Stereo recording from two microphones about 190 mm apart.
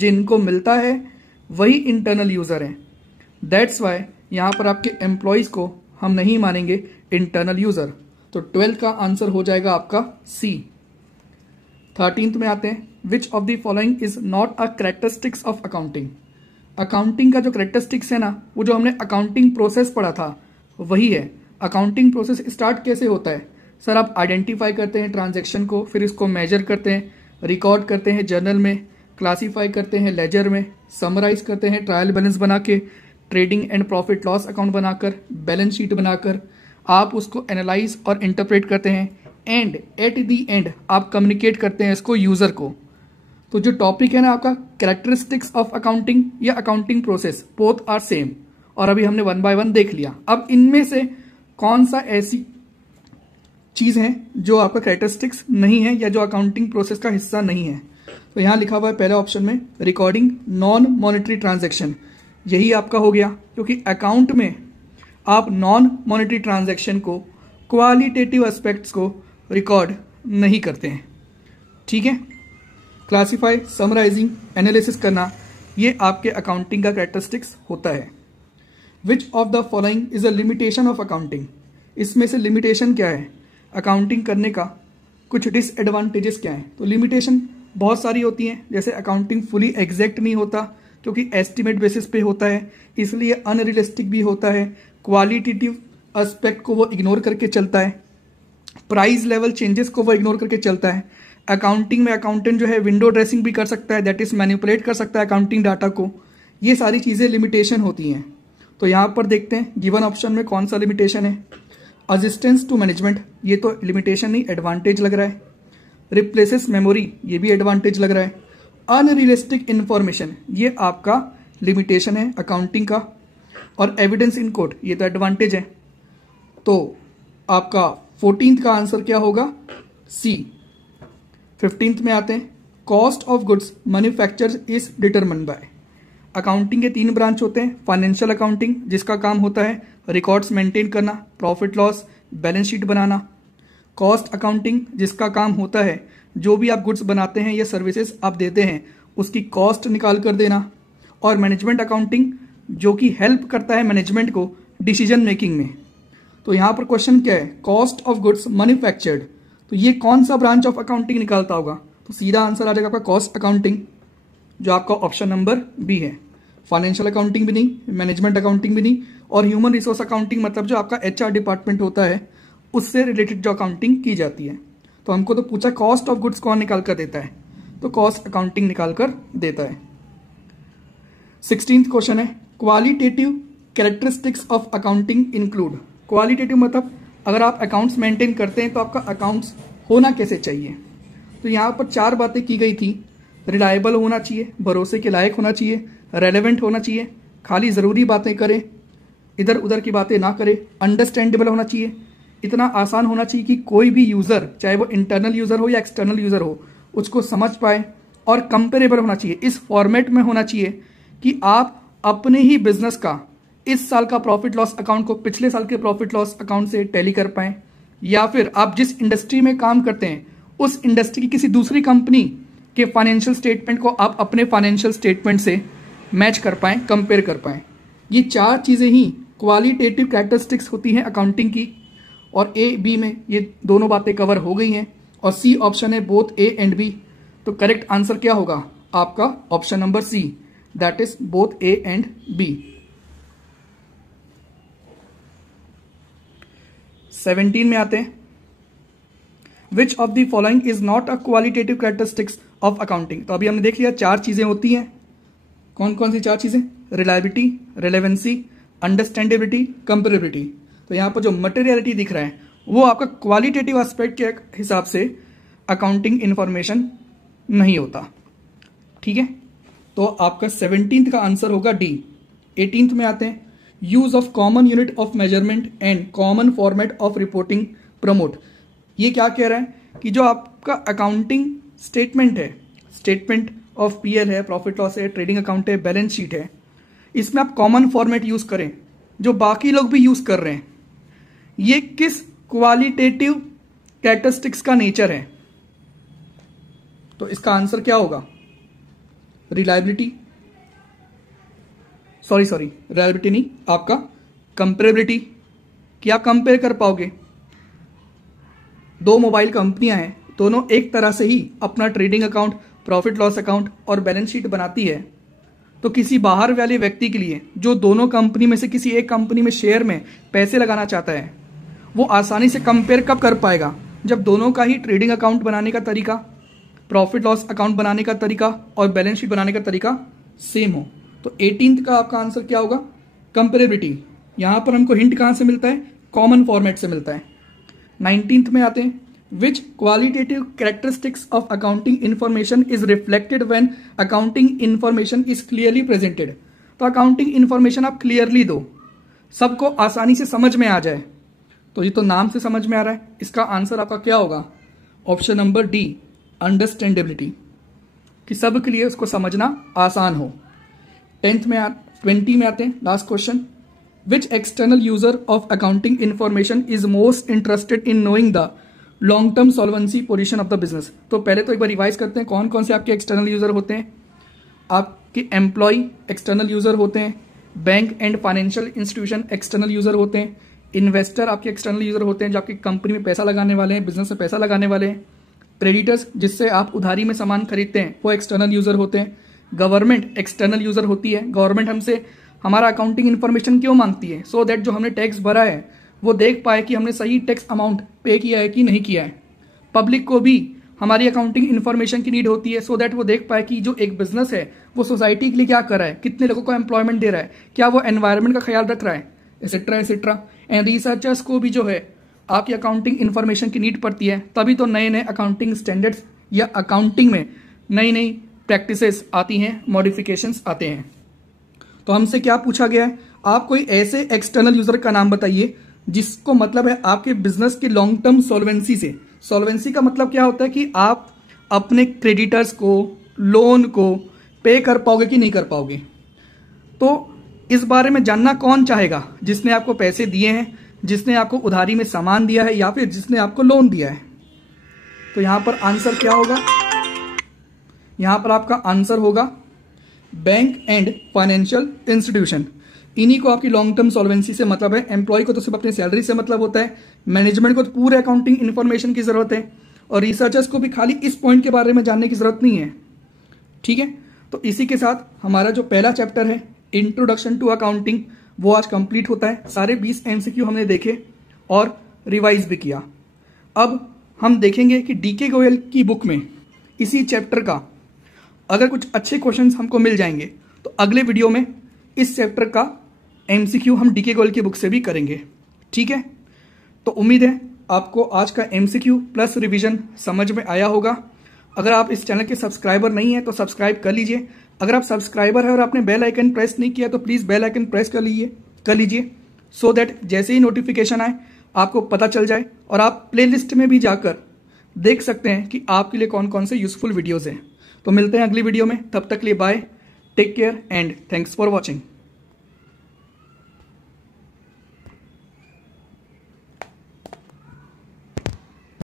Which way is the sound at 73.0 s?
20° left (ahead or behind).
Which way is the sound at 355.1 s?
40° left (ahead or behind).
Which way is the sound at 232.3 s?
20° left (ahead or behind).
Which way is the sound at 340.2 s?
5° left (ahead or behind).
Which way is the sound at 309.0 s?
5° left (ahead or behind).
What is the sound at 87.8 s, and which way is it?
Speech, centre (ahead or behind).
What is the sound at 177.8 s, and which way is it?
Speech, 20° left (ahead or behind).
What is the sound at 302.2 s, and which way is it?
Speech, 10° left (ahead or behind).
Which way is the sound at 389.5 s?
10° left (ahead or behind).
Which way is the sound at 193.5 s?
10° left (ahead or behind).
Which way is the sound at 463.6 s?
25° left (ahead or behind).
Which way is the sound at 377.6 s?
10° left (ahead or behind).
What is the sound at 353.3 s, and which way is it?
Speech, 5° left (ahead or behind).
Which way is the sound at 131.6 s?
15° left (ahead or behind).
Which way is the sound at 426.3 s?
20° left (ahead or behind).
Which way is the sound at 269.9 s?
30° left (ahead or behind).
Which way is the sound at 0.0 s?
10° left (ahead or behind).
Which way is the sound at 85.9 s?
25° left (ahead or behind).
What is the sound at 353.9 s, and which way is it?
Speech, 20° left (ahead or behind).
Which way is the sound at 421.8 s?
25° left (ahead or behind).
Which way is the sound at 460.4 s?
35° left (ahead or behind).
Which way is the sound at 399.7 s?
5° left (ahead or behind).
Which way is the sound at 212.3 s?
Centre (ahead or behind).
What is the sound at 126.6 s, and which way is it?
Speech, 25° left (ahead or behind).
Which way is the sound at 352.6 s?
10° right (ahead or behind).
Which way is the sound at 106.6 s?
15° left (ahead or behind).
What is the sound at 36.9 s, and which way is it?
Speech, 5° left (ahead or behind).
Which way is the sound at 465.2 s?
25° left (ahead or behind).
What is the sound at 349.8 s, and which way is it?
Speech, 10° right (ahead or behind).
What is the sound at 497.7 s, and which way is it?
Speech, 15° left (ahead or behind).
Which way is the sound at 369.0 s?
40° left (ahead or behind).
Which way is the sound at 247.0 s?
10° left (ahead or behind).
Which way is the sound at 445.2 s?
10° left (ahead or behind).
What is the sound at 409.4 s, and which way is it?
Speech, 30° left (ahead or behind).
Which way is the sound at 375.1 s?
5° left (ahead or behind).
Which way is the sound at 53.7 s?
20° left (ahead or behind).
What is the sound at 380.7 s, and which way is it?
Speech, 10° left (ahead or behind).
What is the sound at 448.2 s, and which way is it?
Speech, 10° left (ahead or behind).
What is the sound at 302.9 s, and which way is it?
Speech, 30° left (ahead or behind).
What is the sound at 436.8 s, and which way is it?
A man's voice, 10° left (ahead or behind).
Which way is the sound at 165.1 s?
10° left (ahead or behind).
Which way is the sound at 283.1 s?
5° left (ahead or behind).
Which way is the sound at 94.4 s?
15° left (ahead or behind).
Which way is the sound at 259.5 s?
20° left (ahead or behind).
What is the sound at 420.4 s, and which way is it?
Speech, 5° left (ahead or behind).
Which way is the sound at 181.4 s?
20° left (ahead or behind).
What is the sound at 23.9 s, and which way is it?
Speech, 10° left (ahead or behind).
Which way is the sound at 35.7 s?
30° left (ahead or behind).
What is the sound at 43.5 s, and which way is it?
Speech, 20° left (ahead or behind).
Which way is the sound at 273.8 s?
30° left (ahead or behind).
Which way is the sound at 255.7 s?
30° left (ahead or behind).